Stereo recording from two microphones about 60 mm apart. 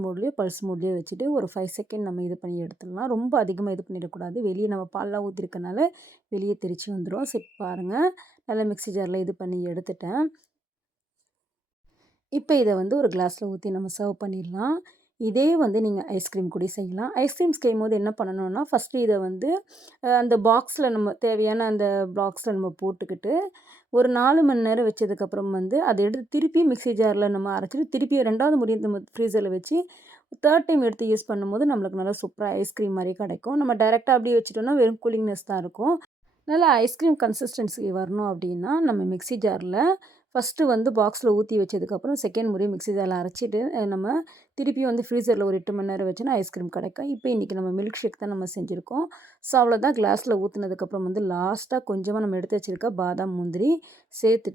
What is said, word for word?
மூட்லேயோ pulse மூட்லேயோ வச்சுட்டு ஒரு five second நம்ம இது பண்ணி எடுத்துடலாம். ரொம்ப அதிகமாக இது பண்ணிடக்கூடாது. வெளியே நம்ம பால்லாம் ஊற்றிருக்கனால வெளியே தெரிச்சு வந்துடும். சரி பாருங்கள், நல்லா மிக்ஸி ஜாரில் இது பண்ணி எடுத்துட்டேன். இப்போ இதை வந்து ஒரு கிளாஸில் ஊற்றி நம்ம சர்வ் பண்ணிடலாம். இதே வந்து நீங்கள் ஐஸ்கிரீம் கூட செய்யலாம். ஐஸ்கிரீம் செய்யும் போது என்ன பண்ணணும்னா, ஃபஸ்ட்டு இதை வந்து அந்த பாக்ஸில் நம்ம தேவையான அந்த பாக்ஸில் நம்ம போட்டுக்கிட்டு ஒரு நாலு மணி நேரம் வச்சதுக்கப்புறம் வந்து அதை எடுத்து திருப்பி மிக்ஸி ஜாரில் நம்ம அரைச்சிட்டு திருப்பி ரெண்டாவது முறை நம்ம ஃப்ரீசரில் வச்சு தேர்ட் டைம் எடுத்து யூஸ் பண்ணும்போது நம்மளுக்கு நல்லா சூப்பராக ஐஸ்கிரீம் மாதிரி கிடைக்கும். நம்ம டைரெக்டாக அப்படியே வச்சுட்டோம்னா வெறும் கூலிங்னஸ் தான் இருக்கும். நல்லா ஐஸ்கிரீம் கன்சிஸ்டன்சி வரணும் அப்படின்னா நம்ம மிக்ஸி ஜாரில் ஃபஸ்ட்டு வந்து பாக்ஸில் ஊற்றி வச்சதுக்கப்புறம் செகண்ட் முறை மிக்ஸி ஜாரில் அரைச்சிட்டு நம்ம திருப்பி வந்து ஃப்ரீசரில் ஒரு எட்டு மணி நேரம் வச்சுன்னா ஐஸ்கிரீம் கிடைக்கும். இப்போ இன்றைக்கி நம்ம மில்க் ஷேக் தான் நம்ம செஞ்சுருக்கோம். ஸோ அவ்வளோதான். கிளாஸில் ஊற்றுனதுக்கப்புறம் வந்து லாஸ்ட்டாக கொஞ்சமாக நம்ம எடுத்து வச்சுருக்க பாதாம் முந்திரி சேர்த்துட்டு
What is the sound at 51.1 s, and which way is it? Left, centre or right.
A woman's voice, right.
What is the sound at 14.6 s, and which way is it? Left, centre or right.
Speech, right.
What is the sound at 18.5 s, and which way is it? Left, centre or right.
Speech, right.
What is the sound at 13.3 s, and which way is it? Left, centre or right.
A woman's voice, right.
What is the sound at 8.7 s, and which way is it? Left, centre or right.
Speech, right.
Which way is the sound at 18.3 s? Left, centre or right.
Centre.